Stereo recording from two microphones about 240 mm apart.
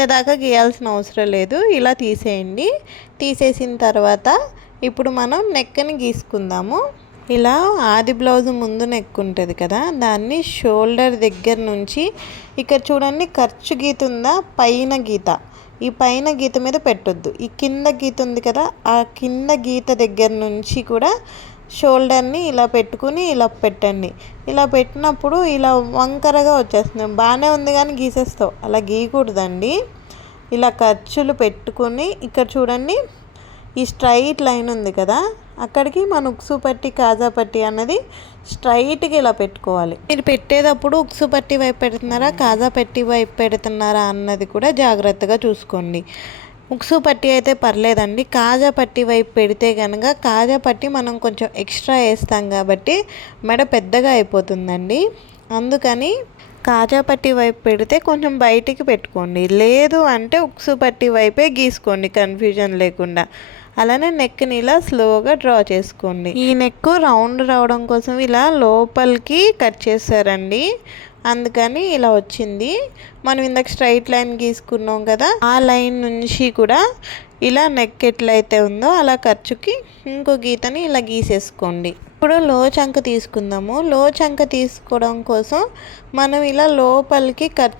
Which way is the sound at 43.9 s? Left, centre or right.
Left.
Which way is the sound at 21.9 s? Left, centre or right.
Left.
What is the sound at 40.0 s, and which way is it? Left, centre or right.
A woman's voice, left.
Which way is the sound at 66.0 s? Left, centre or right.
Left.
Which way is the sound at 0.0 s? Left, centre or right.
Left.